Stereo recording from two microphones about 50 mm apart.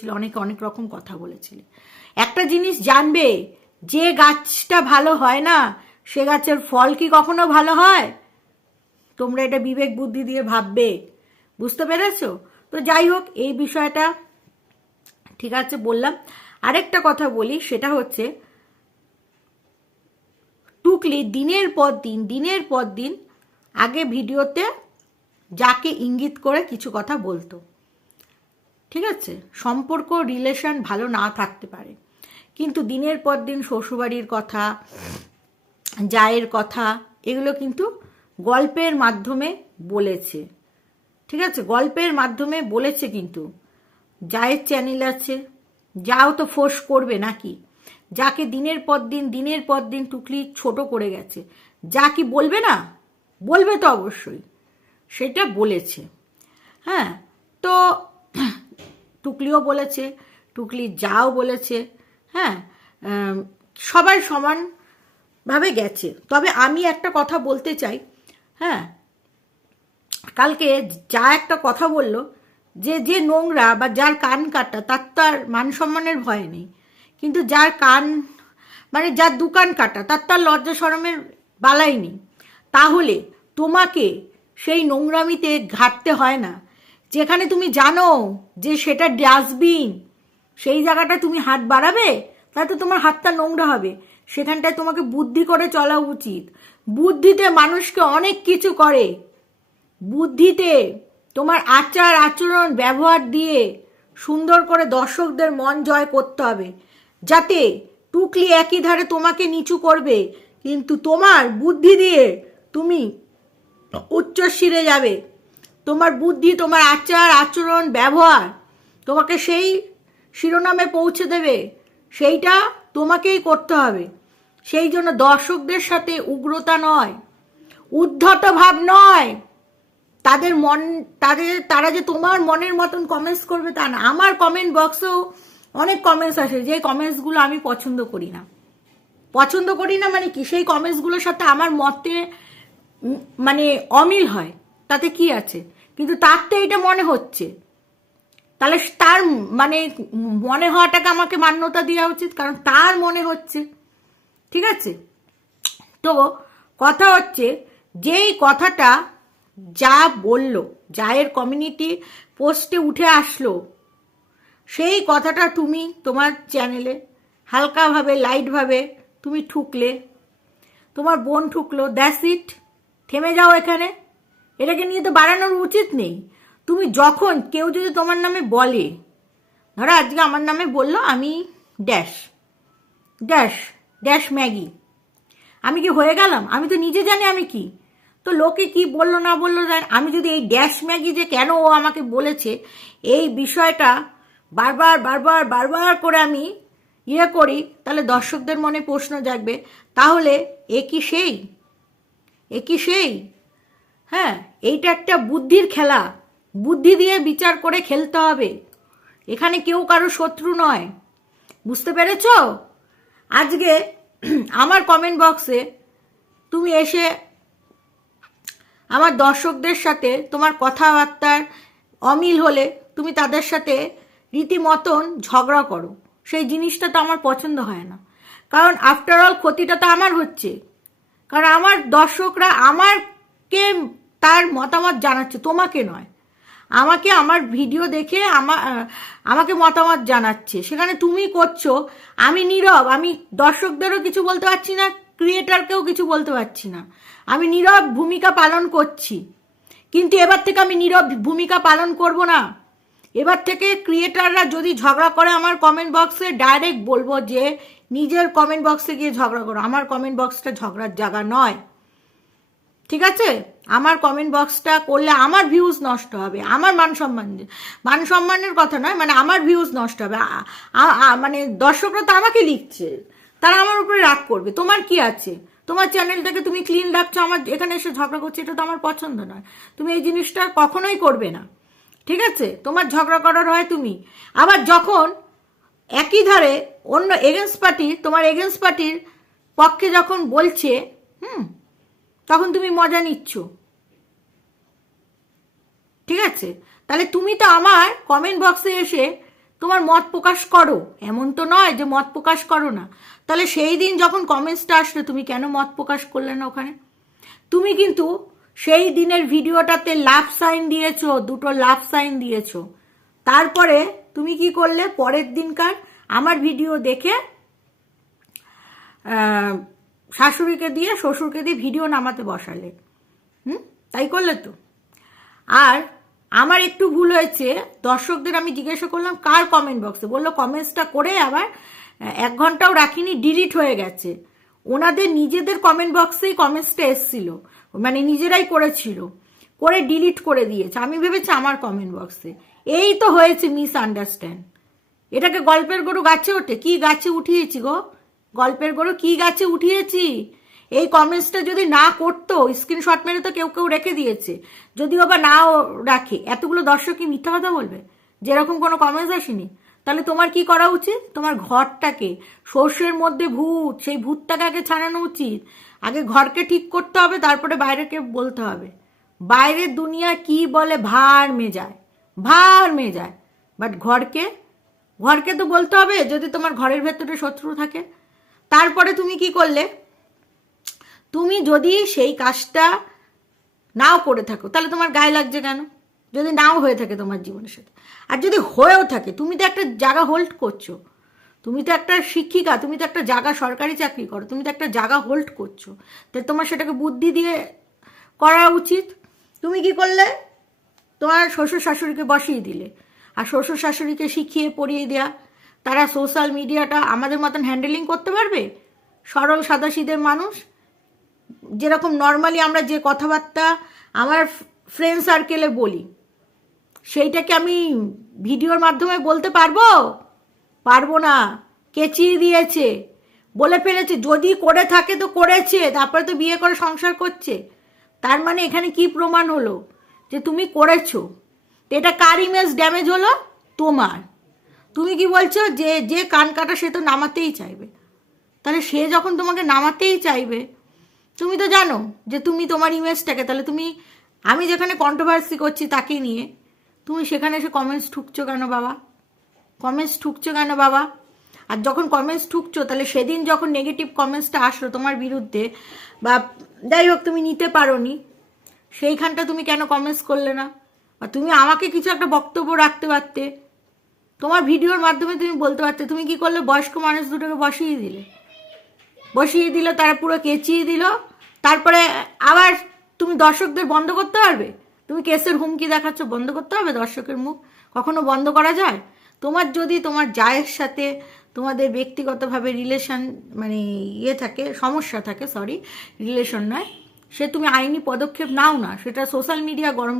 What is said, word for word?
অনেকে অনেক রকম কথা বলেছিলে। একটা জিনিস জানবে, যে গাছটা ভালো হয় না সে গাছের ফল কি কখনো ভালো হয়? তোমরা এটা বিবেক বুদ্ধি দিয়ে ভাববে, বুঝতে পেরেছো? তো যাই হোক, এই বিষয়টা ঠিক আছে বললাম। আরেকটা কথা বলি, সেটা হচ্ছে টুকলি দিনের পর দিন দিনের পর দিন আগে ভিডিওতে যাকে ইঙ্গিত করে কিছু কথা বলতো, ঠিক আছে, সম্পর্ক রিলেশন ভালো না থাকতে পারে, কিন্তু দিনের পর দিন শ্বশুরবাড়ির কথা, জায়ের কথা, এগুলো কিন্তু গল্পের মাধ্যমে বলেছে, ঠিক আছে, গল্পের মাধ্যমে বলেছে। কিন্তু জায়ের চ্যানেল আছে, যাও তো ফোর্স করবে নাকি? যাকে দিনের পর দিন দিনের পর দিন টুকলি ছোট করে গেছে, যা কি বলবে না? বলবে তো অবশ্যই, সেটা বলেছে। হ্যাঁ, তো টুকলিও বলেছে, টুকলি যাও বলেছে, হ্যাঁ, সবাই সমানভাবে গেছে। তবে আমি একটা কথা বলতে চাই, হ্যাঁ, কালকে যা একটা কথা বলল যে যে নোংরা বা যার কান কাটা তার তো আর মান সম্মানের ভয় নেই, কিন্তু যার কান মানে যার দোকান কাটা তার তো আর লজ্জা শরমের বালাই নেই। তাহলে তোমাকে সেই নোংরামিতে ঘাটতে হয় না, যেখানে তুমি জানো যে সেটা ডাস্টবিন, সেই জায়গাটা তুমি হাত বাড়াবে, তাতে তোমার হাতটা নোংরা হবে। সেখানটায় তোমাকে বুদ্ধি করে চলা উচিত। বুদ্ধিতে মানুষকে অনেক কিছু করে, বুদ্ধিতে তোমার আচার আচরণ ব্যবহার দিয়ে সুন্দর করে দর্শকদের মন জয় করতে হবে, যাতে টুকলি একই ধারে তোমাকে নিচু করবে, কিন্তু তোমার বুদ্ধি দিয়ে তুমি উচ্চ শিরে যাবে। তোমার বুদ্ধি, তোমার আচার আচরণ ব্যবহার তোমাকে সেই শিরোনামে পৌঁছে দেবে, সেইটা তোমাকেই করতে হবে। সেই জন্য দর্শকদের সাথে উগ্রতা নয়, উদ্ধত ভাব নয়, তাদের মন তাদের তারা যে তোমার মনের মতন কমেন্টস করবে তা না। আমার কমেন্ট বক্সেও অনেক কমেন্টস আসে, যে কমেন্টসগুলো আমি পছন্দ করি না। পছন্দ করি না মানে কি, সেই কমেন্টসগুলোর সাথে আমার মতে মানে অমিল হয়, তাতে কি আছে? কিন্তু তার তো এটা মনে হচ্ছে, তাহলে তার মানে মনে হওয়াটাকে আমাকে মান্যতা দেওয়া উচিত, কারণ তার মনে হচ্ছে, ঠিক আছে? তো কথা হচ্ছে, যেই কথাটা যা বলল, যায়ের কমিউনিটি পোস্টে উঠে আসলো, সেই কথাটা তুমি তোমার চ্যানেলে হালকাভাবে লাইটভাবে তুমি ঠুকলে, তোমার বোন ঠুকলো, দ্যাটস ইট, থেমে যাও এখানে। এটাকে নিয়ে তো বাড়ানোর উচিত নেই। তুমি যখন কেউ যদি তোমার নামে বলে, ধরো আজকে আমার নামে বললো আমি ড্যাশ ড্যাশ ড্যাশ ম্যাগি, আমি কি হয়ে গেলাম? আমি তো নিজে জানি আমি কি। তো লোকে কি বললো না বললো জানি, আমি যদি এই ড্যাশ ম্যাগি যে কেন ও আমাকে বলেছে এই বিষয়টা বারবার বারবার বারবার করে আমি ইয়ে করি, তাহলে দর্শকদের মনে প্রশ্ন জাগবে, তাহলে এ কি সেই এ কি সেই হ্যাঁ, এইটা একটা বুদ্ধির খেলা, বুদ্ধি দিয়ে বিচার করে খেলতে হবে। এখানে কেউ কারো শত্রু নয়, বুঝতে পেরেছ? আজকে আমার কমেন্ট বক্সে তুমি এসে আমার দর্শকদের সাথে তোমার কথাবার্তার অমিল হলে তুমি তাদের সাথে রীতিমতন ঝগড়া করো, সেই জিনিসটা তো আমার পছন্দ হয় না। কারণ আফটার অল ক্ষতিটা তো আমার হচ্ছে, কারণ আমার দর্শকরা আমারকে তার মতামত জানাচ্ছে, তোমাকে নয়। আমাকে আমার ভিডিও দেখে আমার আমাকে মতামত জানাচ্ছে, সেখানে তুমি করছো আমি নীরব, আমি দর্শকদেরও কিছু বলতে পারছি না, ক্রিয়েটারকেও কিছু বলতে পারছি না, আমি নীরব ভূমিকা পালন করছি। কিন্তু এবার থেকে আমি নীরব ভূমিকা পালন করব না। এবার থেকে ক্রিয়েটাররা যদি ঝগড়া করে আমার কমেন্ট বক্সে ডাইরেক্ট বলবো যে নিজের কমেন্ট বক্সে গিয়ে ঝগড়া করো, আমার কমেন্ট বক্সটা ঝগড়ার জায়গা নয়। ঠিক আছে? আমার কমেন্ট বক্সটা করলে আমার ভিউজ নষ্ট হবে, আমার মান সম্মান, মান সম্মানের কথা নয়, মানে আমার ভিউজ নষ্ট হবে। মানে দর্শকরা তো আমাকে লিখছে, তারা আমার উপরে রাগ করবে। তোমার কি আছে? তোমার চ্যানেলটাকে তুমি ক্লিন রাখছো, আমার এখানে এসে ঝগড়া করছে, এটা তো আমার পছন্দ নয়। তুমি এই জিনিসটা কখনোই করবে না, ঠিক আছে? তোমার ঝগড়া করার হয় তুমি। আবার যখন একই ধারে অন্য এগেন্স্ট পার্টি তোমার এগেন্স্ট পার্টির পক্ষে যখন বলছে, হুম, তখন তুমি মজা নিচ্ছ, ঠিক আছে? তাহলে তুমি তো আমার কমেন্ট বক্সে এসে তোমার মত প্রকাশ করো, এমন তো নয় যে মত প্রকাশ করো না। তাহলে সেই দিন যখন কমেন্টসটা আসলে তুমি কেন মত প্রকাশ করলে না ওখানে? তুমি কিন্তু সেই দিনের ভিডিওটাতে লাভ সাইন দিয়েছো, দুটো লাভ সাইন দিয়েছো। তারপরে তুমি কি করলে? পরের দিনকার আমার ভিডিও দেখে শাশুড়িকে দিয়ে শ্বশুরকে দিয়ে ভিডিও নামাতে বসালে, হুম, তাই করলে তো। আর আমার একটু ভুল হয়েছে, দর্শকদের আমি জিজ্ঞাসা করলাম কার কমেন্ট বক্সে, বললো কমেন্টসটা করে আবার এক ঘন্টাও রাখিনি, ডিলিট হয়ে গেছে। ওনাদের নিজেদের কমেন্ট বক্সেই কমেন্টসটা এসছিল, মানে নিজেরাই করেছিল, করে ডিলিট করে দিয়েছে। আমি ভেবেছি আমার কমেন্ট বক্সে। এই তো হয়েছে মিস আন্ডারস্ট্যান্ড। এটাকে গল্পের গরু গাছে ওঠে? কি গাছে উঠিয়েছি গো? গল্পের গরু কি গাছে উঠিয়েছি? এই কমেন্টসটা যদি না করতো, স্ক্রিনশট মেরে তো কেউ কেউ রেখে দিয়েছে, যদিও বা নাও রাখে, এতগুলো দর্শক কি মিথ্যা কথা বলবে যেরকম কোনো কমেন্টস আসেনি? তাহলে তোমার কি করা উচিত? তোমার ঘরটাকে, সর্ষের মধ্যে ভূত, সেই ভূতটাকে আগে ছাড়ানো উচিত। আগে ঘরকে ঠিক করতে হবে, তারপরে বাইরেকে বলতে হবে। বাইরের দুনিয়া কি বলে ভার মে যায়, ভার মে যায়, বাট ঘরকে ঘরকে তো বলতে হবে যদি তোমার ঘরের ভেতরে শত্রু থাকে। তারপরে তুমি কি করলে? তুমি যদি সেই কাজটা নাও করে থাকো তাহলে তোমার গায়ে লাগছে কেন? যদি নাও হয়ে থাকে তোমার জীবনের সাথে, আর যদি হয়েও থাকে, তুমি তো একটা জায়গা হোল্ড করছো, তুমি তো একটা শিক্ষিকা, তুমি তো একটা জায়গা সরকারি চাকরি করো, তুমি তো একটা জায়গা হোল্ড করছো, তাই তোমার সেটাকে বুদ্ধি দিয়ে করা উচিত। তুমি কি করলে? তোমার শ্বশুর শাশুড়িকে বসিয়ে দিলে, আর শ্বশুর শাশুড়িকে শিখিয়ে পড়িয়ে দেয়া, তারা সোশ্যাল মিডিয়াটা আমাদের মতন হ্যান্ডেলিং করতে পারবে? সরল সাদাসিধে মানুষ, যেরকম নর্মালি আমরা যে কথাবার্তা আমার ফ্রেন্ড সার্কেলে বলি, সেইটাকে আমি ভিডিওর মাধ্যমে বলতে পারবো? পারবো না। কেচিয়ে দিয়েছে, বলে ফেলেছে। যদি করে থাকে তো করেছে, তারপরে তো বিয়ে করে সংসার করছে। তার মানে এখানে কি প্রমাণ হলো? যে তুমি করেছো। এটা কার ইমেজ ড্যামেজ হলো? তোমার। তুমি কি বলছো? যে যে কান কাটা সে তো নামাতেই চাইবে। তাহলে সে যখন তোমাকে নামাতেই চাইবে, তুমি তো জানো যে তুমি তোমার ইমেজটাকে, তাহলে তুমি, আমি যেখানে কন্ট্রোভার্সি করছি তাকে নিয়ে, তুমি সেখানে এসে কমেন্টস ঠুকছো কেন বাবা? কমেন্টস ঠুকছো কেন বাবা? আর যখন কমেন্টস ঠুকছো, তাহলে সেদিন যখন নেগেটিভ কমেন্টসটা আসলো তোমার বিরুদ্ধে, বা যাই হোক তুমি নিতে পারোনি, সেইখানটা তুমি কেন কমেন্টস করলে না? বা তুমি আমাকে কিছু একটা বক্তব্য রাখতে পারতে, তোমার ভিডিওর মাধ্যমে তুমি বলতে পারতে। তুমি কি করলে? বয়স্ক মানুষ দুটোকে বসিয়ে দিলে, বসিয়ে দিলে, তারা পুরো কেচিয়ে দিল। তারপরে আবার তুমি দর্শকদের বন্ধ করতে পারবে? তুমি কেসের হুমকি দেখাচ্ছ, বন্ধ করতে হবে দর্শকের মুখ? কখনো বন্ধ করা যায়? তোমার যদি তোমার জায়ের সাথে তোমাদের ব্যক্তিগতভাবে রিলেশন, মানে ইয়ে থাকে, সমস্যা থাকে, সরি রিলেশন নয়, সে তুমি আইনি পদক্ষেপ নাও না, সেটা সোশ্যাল মিডিয়া গরম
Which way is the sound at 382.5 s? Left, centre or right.
Left.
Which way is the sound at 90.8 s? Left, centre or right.
Left.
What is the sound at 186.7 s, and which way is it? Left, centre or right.
A woman's voice, left.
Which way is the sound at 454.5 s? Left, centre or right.
Centre.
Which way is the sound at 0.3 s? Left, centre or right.
Centre.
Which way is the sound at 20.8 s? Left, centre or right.
Left.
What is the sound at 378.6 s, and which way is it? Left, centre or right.
A woman's voice, centre.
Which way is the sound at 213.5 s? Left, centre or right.
Left.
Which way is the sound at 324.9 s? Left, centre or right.
Left.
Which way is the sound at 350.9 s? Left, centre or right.
Centre.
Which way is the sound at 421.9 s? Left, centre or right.
Left.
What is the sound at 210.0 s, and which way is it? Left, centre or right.
A woman's voice, left.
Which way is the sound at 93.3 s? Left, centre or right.
Left.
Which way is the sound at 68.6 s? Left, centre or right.
Centre.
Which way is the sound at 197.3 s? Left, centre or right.
Centre.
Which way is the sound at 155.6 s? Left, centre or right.
Left.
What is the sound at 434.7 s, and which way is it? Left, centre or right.
A woman's voice, centre.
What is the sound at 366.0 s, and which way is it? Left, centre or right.
A woman's voice, left.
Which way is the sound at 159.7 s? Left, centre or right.
Centre.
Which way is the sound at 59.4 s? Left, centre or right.
Centre.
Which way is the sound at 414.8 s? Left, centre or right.
Centre.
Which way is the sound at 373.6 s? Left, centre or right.
Left.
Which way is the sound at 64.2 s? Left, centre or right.
Left.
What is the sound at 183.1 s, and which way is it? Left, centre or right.
A woman's voice, left.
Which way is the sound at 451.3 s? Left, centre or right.
Centre.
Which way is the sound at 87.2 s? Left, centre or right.
Left.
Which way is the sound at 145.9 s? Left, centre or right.
Left.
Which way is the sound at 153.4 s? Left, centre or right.
Left.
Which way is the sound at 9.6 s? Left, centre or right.
Left.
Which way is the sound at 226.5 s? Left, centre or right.
Left.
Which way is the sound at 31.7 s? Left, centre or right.
Left.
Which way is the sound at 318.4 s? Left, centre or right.
Left.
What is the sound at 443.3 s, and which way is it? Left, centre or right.
Speech, centre.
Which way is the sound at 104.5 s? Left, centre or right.
Centre.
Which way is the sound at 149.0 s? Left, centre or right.
Left.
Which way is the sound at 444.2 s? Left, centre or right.
Centre.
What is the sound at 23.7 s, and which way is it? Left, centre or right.
Speech, centre.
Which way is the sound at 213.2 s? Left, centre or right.
Left.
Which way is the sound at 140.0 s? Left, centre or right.
Centre.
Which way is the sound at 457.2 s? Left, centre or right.
Left.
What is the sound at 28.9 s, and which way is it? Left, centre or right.
Speech, centre.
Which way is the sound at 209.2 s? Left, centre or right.
Centre.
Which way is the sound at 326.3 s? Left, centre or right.
Left.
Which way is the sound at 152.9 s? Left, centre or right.
Left.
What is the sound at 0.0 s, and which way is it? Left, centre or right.
A woman's voice, left.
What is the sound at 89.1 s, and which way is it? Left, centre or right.
A woman's voice, left.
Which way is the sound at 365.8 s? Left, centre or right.
Centre.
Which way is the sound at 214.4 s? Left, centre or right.
Left.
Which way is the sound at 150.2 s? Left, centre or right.
Left.